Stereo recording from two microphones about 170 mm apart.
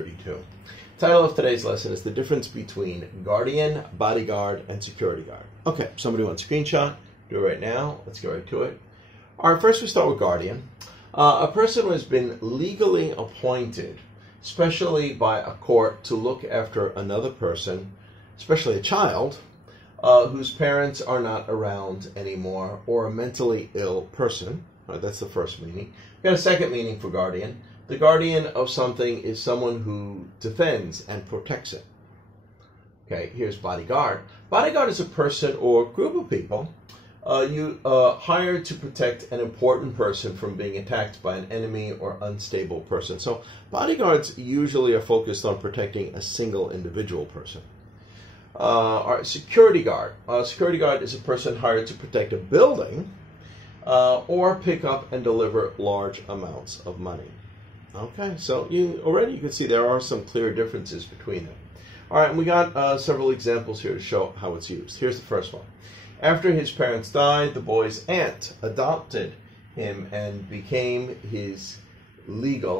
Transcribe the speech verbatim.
thirty-two. Title of today's lesson is the difference between guardian, bodyguard, and security guard. Okay, somebody wants a screenshot. Do it right now. Let's get right to it. All right, first we start with guardian. Uh, a person who has been legally appointed, especially by a court, to look after another person, especially a child, uh, whose parents are not around anymore, or a mentally ill person. All right, that's the first meaning. We've got a second meaning for guardian. The guardian of something is someone who defends and protects it. Okay, here's bodyguard. Bodyguard is a person or group of people uh, you uh, hired to protect an important person from being attacked by an enemy or unstable person. So bodyguards usually are focused on protecting a single individual person. Uh, our security guard. Uh, security guard is a person hired to protect a building uh, or pick up and deliver large amounts of money. Okay, so you already you can see there are some clear differences between them. All right, and we got uh, several examples here to show how it's used. Here's the first one. After his parents died, the boy's aunt adopted him and became his legal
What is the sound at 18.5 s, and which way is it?
Speech, 30° right (ahead or behind).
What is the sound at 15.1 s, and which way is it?
Speech, 25° right (ahead or behind).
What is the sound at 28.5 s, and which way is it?
Speech, 30° right (ahead or behind).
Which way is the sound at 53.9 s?
20° right (ahead or behind).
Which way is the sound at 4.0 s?
30° right (ahead or behind).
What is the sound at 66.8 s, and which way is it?
Speech, 15° right (ahead or behind).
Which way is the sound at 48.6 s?
25° right (ahead or behind).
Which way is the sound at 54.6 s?
30° right (ahead or behind).